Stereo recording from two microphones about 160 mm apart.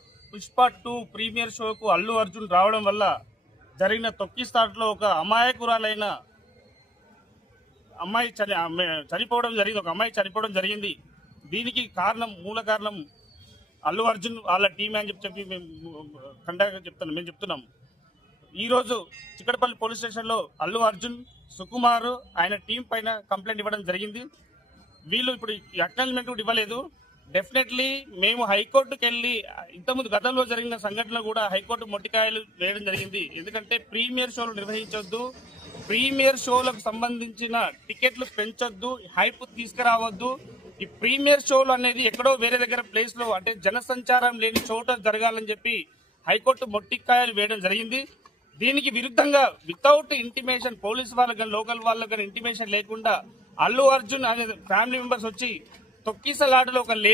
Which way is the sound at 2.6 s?
30° left (ahead or behind).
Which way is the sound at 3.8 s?
30° left (ahead or behind).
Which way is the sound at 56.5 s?
35° left (ahead or behind).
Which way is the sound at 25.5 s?
40° left (ahead or behind).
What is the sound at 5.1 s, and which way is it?
A man's voice, 30° left (ahead or behind).